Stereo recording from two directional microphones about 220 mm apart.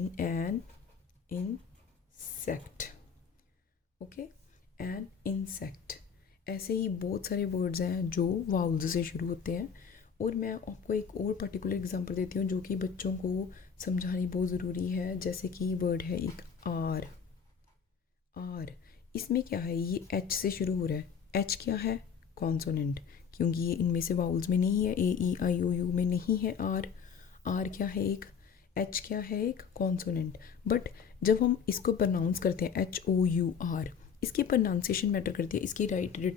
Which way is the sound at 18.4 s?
45° left (ahead or behind).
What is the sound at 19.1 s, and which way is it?
Speech, 40° left (ahead or behind).